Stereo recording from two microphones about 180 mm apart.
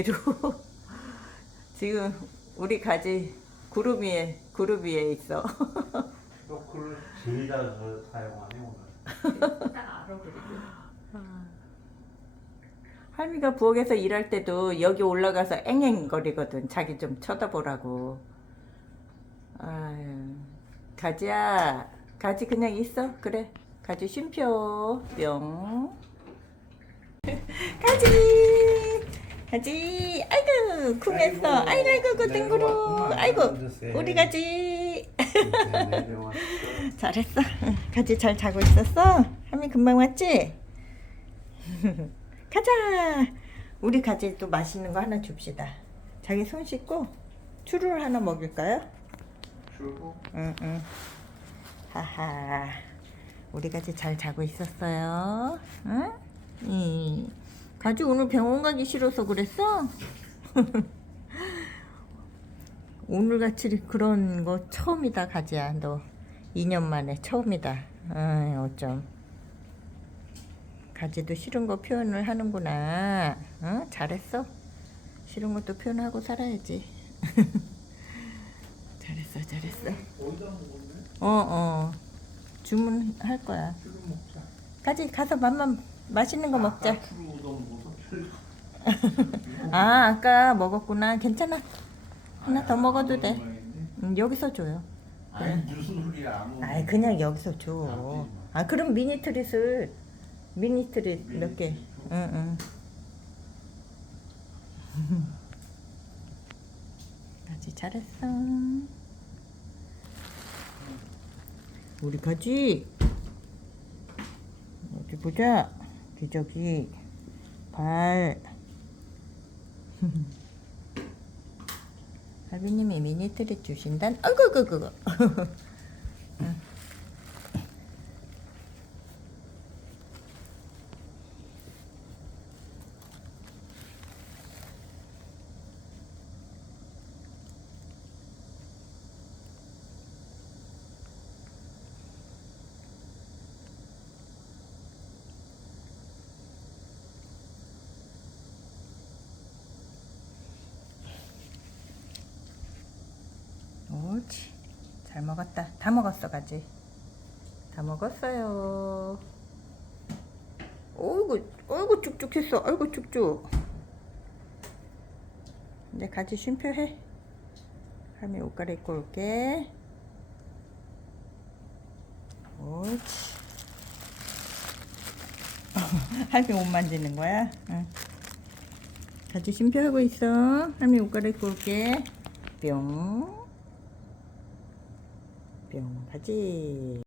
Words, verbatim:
지금 우리 가지 그룹 위에 그룹 위에 있어. 로크를 제일 잘 사용하네 오늘. 딱 알아 그리고. 할미가 부엌에서 일할 때도 여기 올라가서 앵앵거리거든. 자기 좀 쳐다보라고. 아유, 가지야, 가지 그냥 있어. 그래, 가지 쉼표. 뿅. 가지, 가지. 아이고, 쿵했어. 아이고, 아이고, 그 땡구루. 아이고, 우리 가지. 잘했어. 가지 잘 자고 있었어? 할미 금방 왔지? 가자. 우리 가지 또 맛있는 거 하나 줍시다. 자기 손 씻고 추루를 하나 먹일까요? 추루? 응, 응. 하하. 우리 가지 잘 자고 있었어요. 응? 응. 가지 오늘 병원 가기 싫어서 그랬어? 오늘같이 그런 거 처음이다, 가지야. 너 이 년 만에 처음이다. 아이, 어쩜. 가지도 싫은 거 표현을 하는구나. 어? 잘했어. 싫은 것도 표현하고 살아야지. 잘했어, 잘했어. 어, 어. 주문할 거야. 가지 가서 맘만 맛있는 거 먹자. 아, 아까 먹었구나. 괜찮아. 하나 더 먹어도 돼. 응, 여기서 줘요. 아니, 무슨 소리야. 아이, 그냥 여기서 줘. 아, 그럼 미니 트릿을 미니 트릿 몇 개. 응, 응. 가지 잘했어. 우리 가지. 어디 보자. 기저귀, 발. 할비님이 미니 트릿 주신단. 아이고, 그거. 응. 옳지. 잘 먹었다. 다 먹었어, 가지. 다 먹었어요. 어이구, 어이구, 쭉쭉했어. 어이구, 쭉쭉. 이제 가지 쉼표 해. 할미 옷 갈아입고 올게. 옳지. 할미 옷 만지는 거야? 응. 가지 쉼표 하고 있어. 할미 옷 갈아입고 올게. 뿅. 뿅. 가지.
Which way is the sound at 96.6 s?
15° left (ahead or behind).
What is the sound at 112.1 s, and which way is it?
Speech, 15° left (ahead or behind).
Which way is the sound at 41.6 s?
5° left (ahead or behind).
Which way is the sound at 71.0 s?
10° left (ahead or behind).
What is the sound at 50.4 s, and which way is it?
Speech, 5° left (ahead or behind).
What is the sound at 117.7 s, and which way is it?
A woman's voice, 20° left (ahead or behind).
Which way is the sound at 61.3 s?
15° left (ahead or behind).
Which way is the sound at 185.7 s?
15° left (ahead or behind).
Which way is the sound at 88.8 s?
20° left (ahead or behind).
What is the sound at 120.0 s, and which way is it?
Speech, 20° left (ahead or behind).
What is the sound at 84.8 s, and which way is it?
Speech, 20° left (ahead or behind).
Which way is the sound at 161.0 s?
15° left (ahead or behind).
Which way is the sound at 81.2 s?
20° left (ahead or behind).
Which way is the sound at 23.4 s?
5° left (ahead or behind).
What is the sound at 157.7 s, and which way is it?
Speech, 10° left (ahead or behind).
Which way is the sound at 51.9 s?
15° left (ahead or behind).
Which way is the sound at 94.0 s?
20° left (ahead or behind).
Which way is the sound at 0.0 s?
5° left (ahead or behind).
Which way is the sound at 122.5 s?
20° left (ahead or behind).